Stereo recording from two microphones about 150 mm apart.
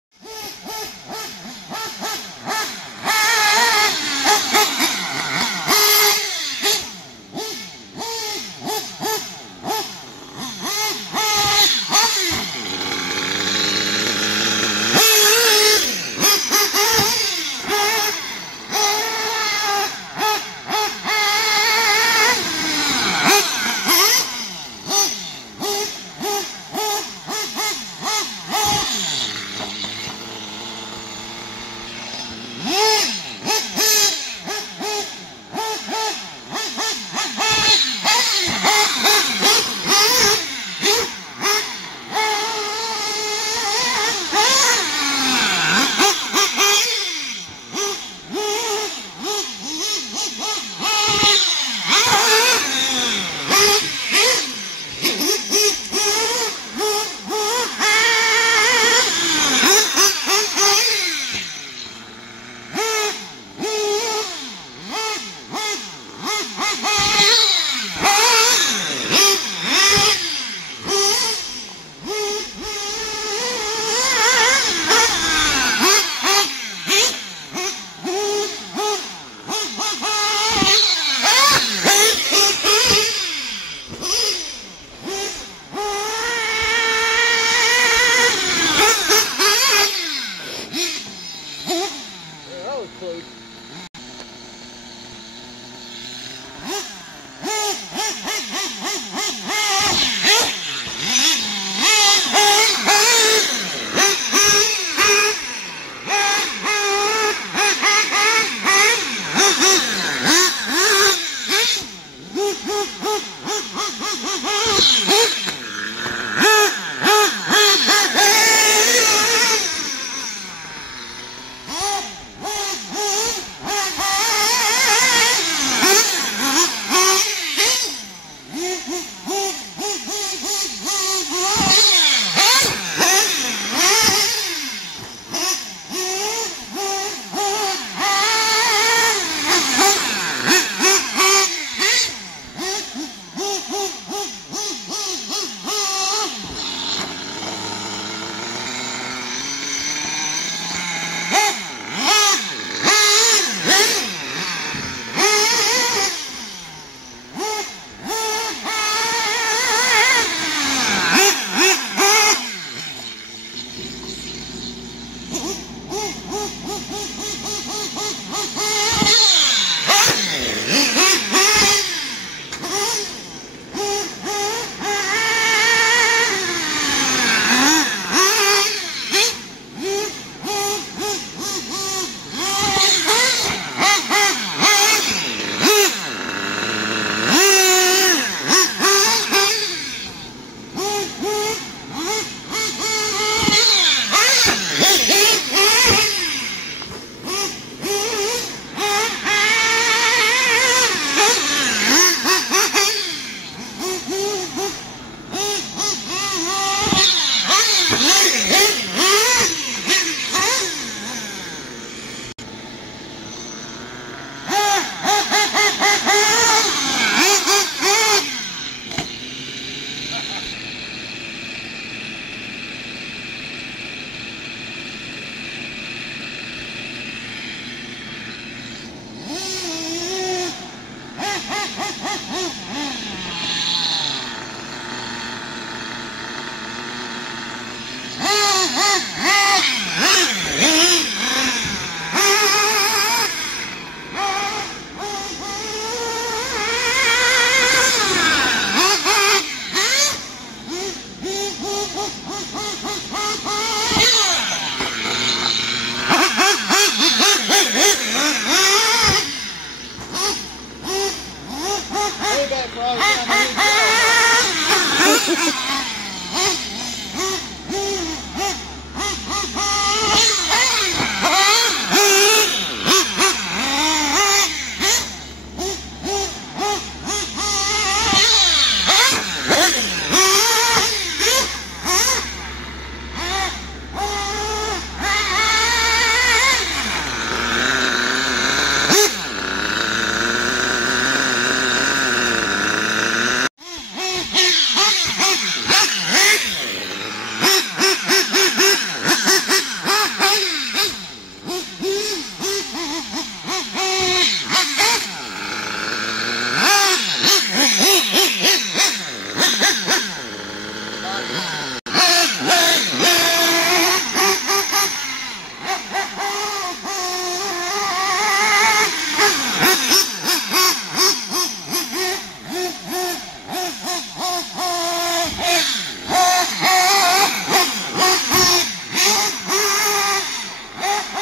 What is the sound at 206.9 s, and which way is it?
Vehicle, 10° right (ahead or behind).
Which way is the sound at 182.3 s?
15° left (ahead or behind).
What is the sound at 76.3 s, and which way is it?
Vehicle, 5° right (ahead or behind).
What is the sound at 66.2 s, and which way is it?
Vehicle, 10° left (ahead or behind).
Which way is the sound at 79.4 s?
15° left (ahead or behind).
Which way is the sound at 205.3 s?
5° right (ahead or behind).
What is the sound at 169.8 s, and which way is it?
Dog, 5° left (ahead or behind).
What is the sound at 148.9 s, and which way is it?
Chainsaw, centre (ahead or behind).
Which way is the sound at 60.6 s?
15° right (ahead or behind).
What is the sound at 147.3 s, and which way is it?
Vehicle, 10° right (ahead or behind).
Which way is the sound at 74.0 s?
10° right (ahead or behind).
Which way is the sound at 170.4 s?
20° right (ahead or behind).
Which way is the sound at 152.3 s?
20° left (ahead or behind).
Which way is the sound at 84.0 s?
5° right (ahead or behind).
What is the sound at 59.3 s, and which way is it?
Vehicle, 15° right (ahead or behind).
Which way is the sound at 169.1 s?
10° right (ahead or behind).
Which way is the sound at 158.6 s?
5° left (ahead or behind).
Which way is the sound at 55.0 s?
20° right (ahead or behind).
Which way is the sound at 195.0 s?
30° right (ahead or behind).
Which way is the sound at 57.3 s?
5° right (ahead or behind).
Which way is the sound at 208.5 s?
15° right (ahead or behind).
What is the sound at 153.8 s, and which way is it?
Motorcycle, centre (ahead or behind).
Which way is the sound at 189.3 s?
5° left (ahead or behind).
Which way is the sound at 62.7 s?
Centre (ahead or behind).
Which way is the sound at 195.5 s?
15° right (ahead or behind).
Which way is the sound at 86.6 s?
Centre (ahead or behind).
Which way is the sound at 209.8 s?
5° left (ahead or behind).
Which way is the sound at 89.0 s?
10° right (ahead or behind).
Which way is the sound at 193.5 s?
15° left (ahead or behind).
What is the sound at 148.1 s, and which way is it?
Vehicle, 10° left (ahead or behind).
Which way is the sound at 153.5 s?
15° left (ahead or behind).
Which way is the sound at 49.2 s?
15° left (ahead or behind).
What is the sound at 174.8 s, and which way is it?
Vehicle, centre (ahead or behind).